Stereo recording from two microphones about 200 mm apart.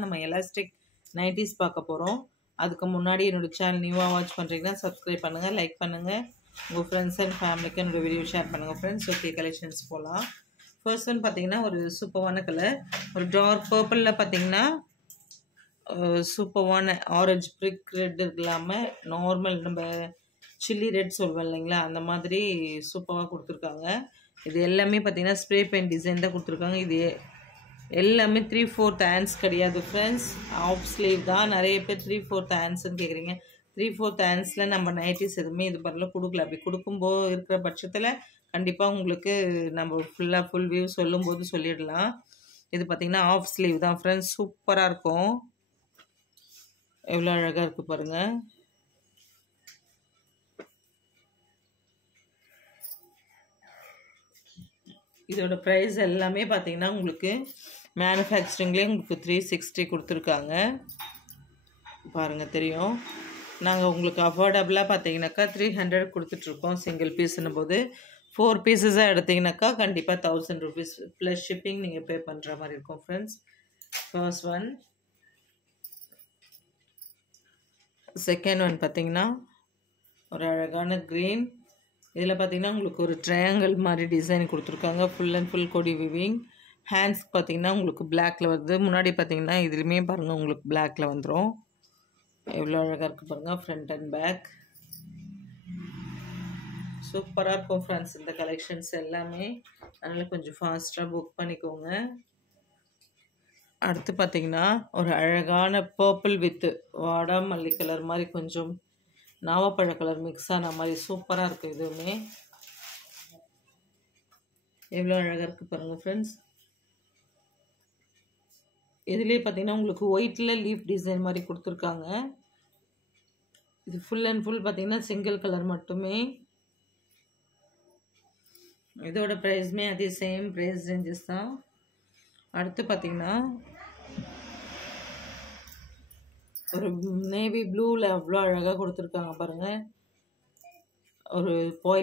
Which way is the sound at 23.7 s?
35° left (ahead or behind).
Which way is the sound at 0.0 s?
40° left (ahead or behind).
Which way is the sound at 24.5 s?
50° left (ahead or behind).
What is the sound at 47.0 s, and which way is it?
Speech, 35° left (ahead or behind).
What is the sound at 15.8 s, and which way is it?
Speech, 50° left (ahead or behind).